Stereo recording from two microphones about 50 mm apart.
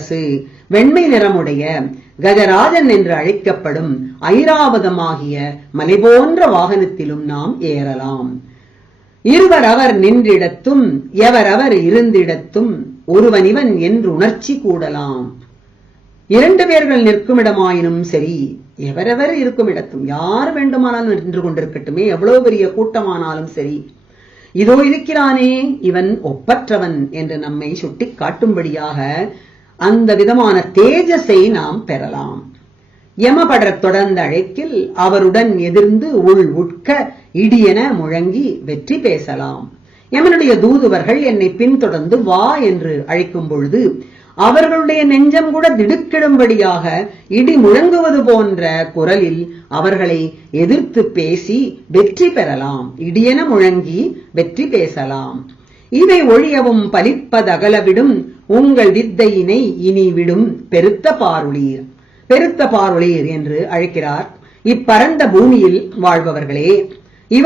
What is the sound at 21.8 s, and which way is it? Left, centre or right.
A man's voice, left.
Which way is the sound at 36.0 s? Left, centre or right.
Left.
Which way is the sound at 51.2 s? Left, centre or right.
Centre.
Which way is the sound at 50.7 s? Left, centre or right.
Left.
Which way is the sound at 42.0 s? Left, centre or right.
Left.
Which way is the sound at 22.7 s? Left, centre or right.
Left.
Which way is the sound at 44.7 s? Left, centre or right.
Centre.